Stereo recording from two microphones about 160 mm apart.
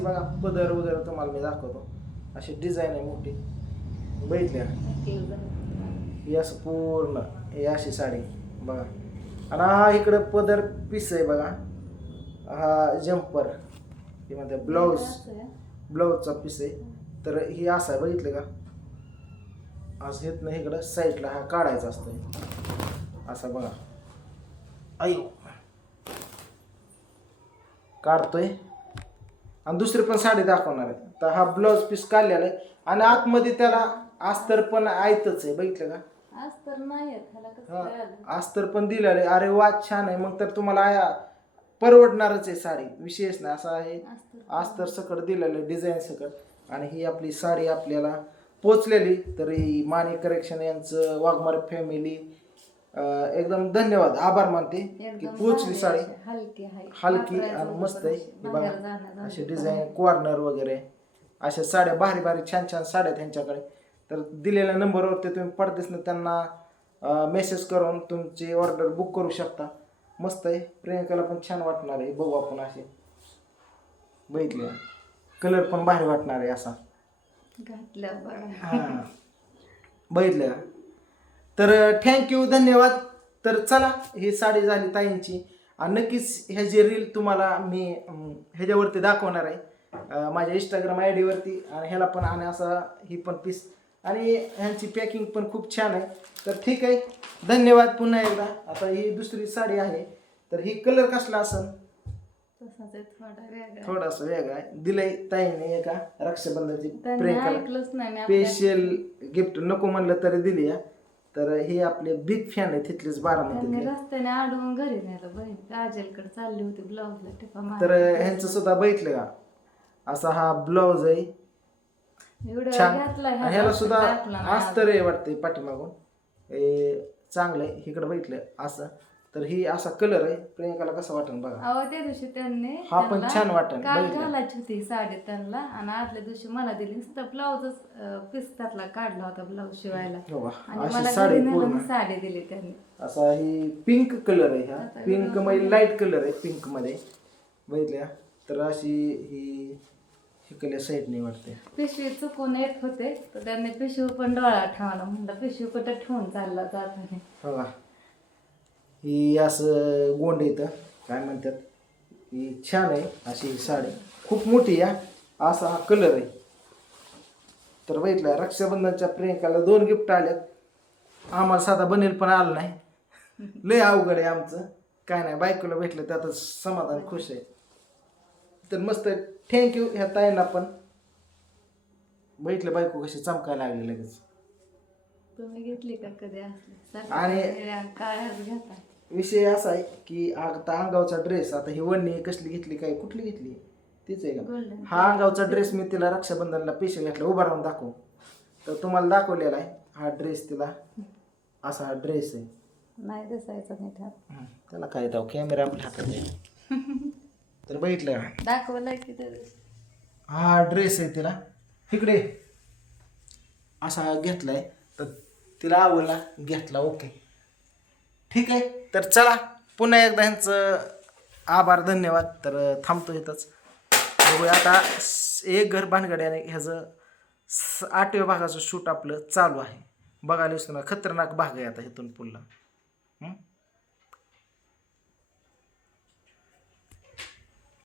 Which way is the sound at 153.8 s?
10° left (ahead or behind).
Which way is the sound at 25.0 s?
20° right (ahead or behind).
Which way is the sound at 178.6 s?
10° right (ahead or behind).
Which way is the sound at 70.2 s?
10° right (ahead or behind).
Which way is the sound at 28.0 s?
15° right (ahead or behind).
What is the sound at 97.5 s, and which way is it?
A man's voice, centre (ahead or behind).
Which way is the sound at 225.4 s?
10° right (ahead or behind).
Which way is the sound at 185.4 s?
5° left (ahead or behind).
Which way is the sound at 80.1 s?
15° right (ahead or behind).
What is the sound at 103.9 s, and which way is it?
A man's voice, 5° right (ahead or behind).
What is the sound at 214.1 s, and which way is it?
Speech, 25° left (ahead or behind).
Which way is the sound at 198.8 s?
15° right (ahead or behind).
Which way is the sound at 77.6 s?
10° left (ahead or behind).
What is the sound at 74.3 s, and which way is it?
Speech, 5° right (ahead or behind).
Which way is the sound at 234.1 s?
20° right (ahead or behind).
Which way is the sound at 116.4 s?
15° left (ahead or behind).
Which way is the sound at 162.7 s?
5° right (ahead or behind).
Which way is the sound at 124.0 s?
15° left (ahead or behind).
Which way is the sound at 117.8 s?
10° right (ahead or behind).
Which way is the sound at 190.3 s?
5° right (ahead or behind).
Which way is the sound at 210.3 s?
30° left (ahead or behind).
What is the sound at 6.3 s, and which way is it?
Speech, 15° right (ahead or behind).